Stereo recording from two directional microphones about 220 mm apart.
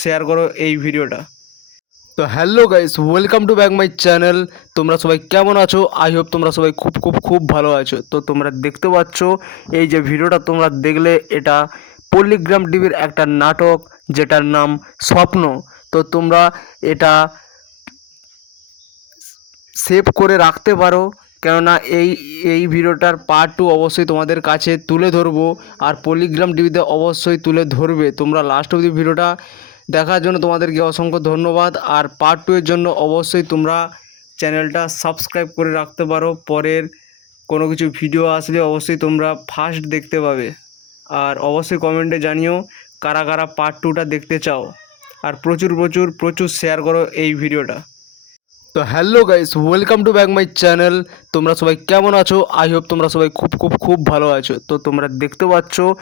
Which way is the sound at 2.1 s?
50° left (ahead or behind).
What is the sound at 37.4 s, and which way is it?
Speech, 25° left (ahead or behind).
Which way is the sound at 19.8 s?
50° left (ahead or behind).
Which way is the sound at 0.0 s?
30° left (ahead or behind).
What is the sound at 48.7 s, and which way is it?
Speech, 50° left (ahead or behind).